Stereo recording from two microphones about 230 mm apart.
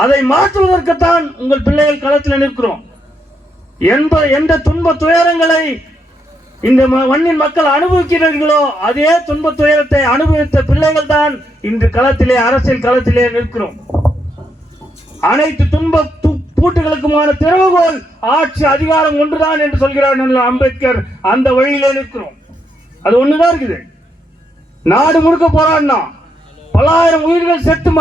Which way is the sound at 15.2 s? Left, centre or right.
Centre.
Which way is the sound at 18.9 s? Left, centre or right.
Centre.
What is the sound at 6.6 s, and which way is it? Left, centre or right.
A man's voice, centre.